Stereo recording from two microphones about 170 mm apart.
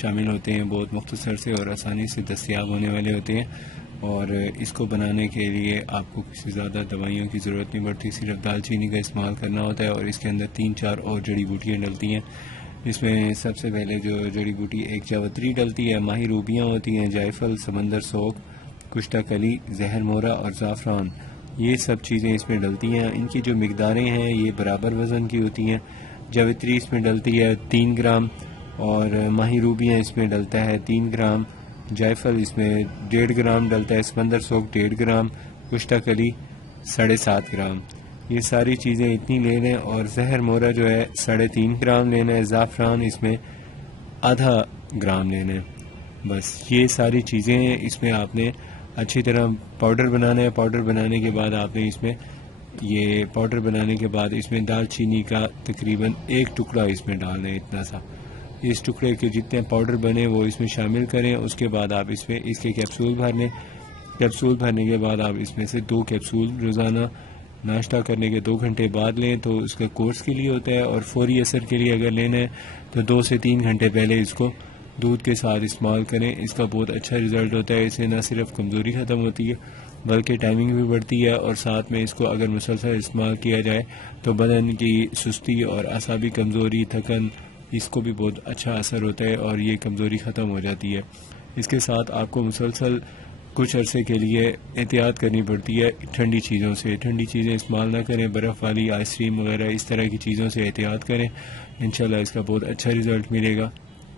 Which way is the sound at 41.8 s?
55° left (ahead or behind).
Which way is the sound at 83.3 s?
50° left (ahead or behind).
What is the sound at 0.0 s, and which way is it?
Speech, 50° left (ahead or behind).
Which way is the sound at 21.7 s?
50° left (ahead or behind).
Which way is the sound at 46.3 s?
50° left (ahead or behind).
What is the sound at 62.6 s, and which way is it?
Speech, 50° left (ahead or behind).